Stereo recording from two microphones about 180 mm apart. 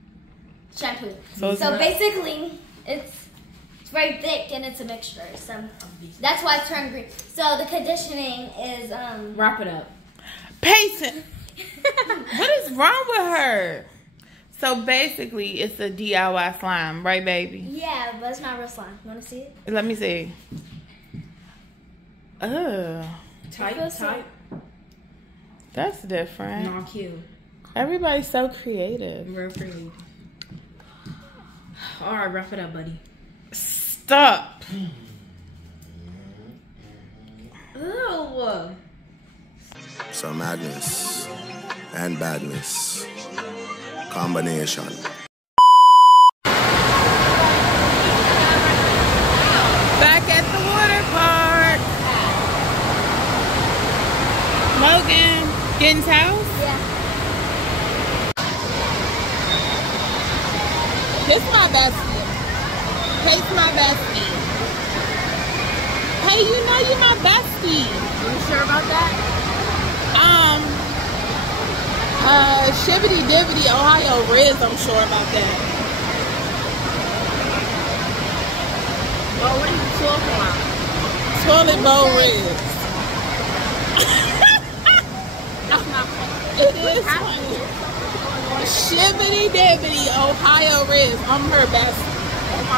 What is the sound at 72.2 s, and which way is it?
Speech, 25° right (ahead or behind).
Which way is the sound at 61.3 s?
25° right (ahead or behind).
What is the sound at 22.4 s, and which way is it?
A woman's voice, 10° right (ahead or behind).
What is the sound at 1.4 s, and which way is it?
A woman's voice, 10° right (ahead or behind).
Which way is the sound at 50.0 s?
25° right (ahead or behind).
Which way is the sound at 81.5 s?
30° right (ahead or behind).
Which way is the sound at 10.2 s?
5° right (ahead or behind).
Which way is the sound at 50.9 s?
10° right (ahead or behind).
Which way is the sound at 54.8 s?
45° right (ahead or behind).